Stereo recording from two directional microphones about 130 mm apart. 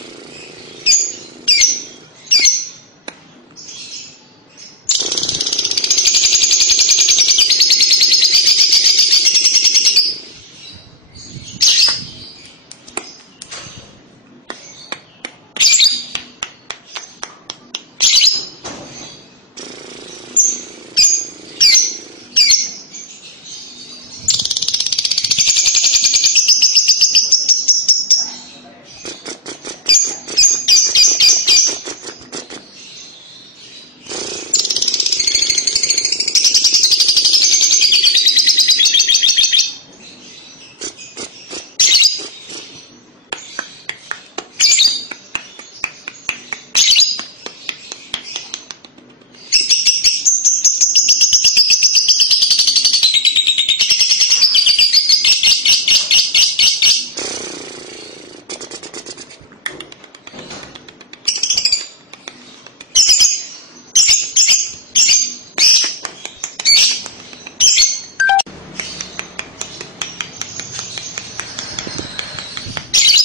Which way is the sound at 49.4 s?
45° left (ahead or behind).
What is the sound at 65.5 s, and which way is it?
Bird, 35° right (ahead or behind).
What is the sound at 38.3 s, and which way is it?
Bird, 35° left (ahead or behind).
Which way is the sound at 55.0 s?
45° left (ahead or behind).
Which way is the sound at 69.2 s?
35° right (ahead or behind).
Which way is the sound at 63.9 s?
30° left (ahead or behind).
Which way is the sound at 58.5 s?
30° right (ahead or behind).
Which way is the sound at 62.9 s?
25° left (ahead or behind).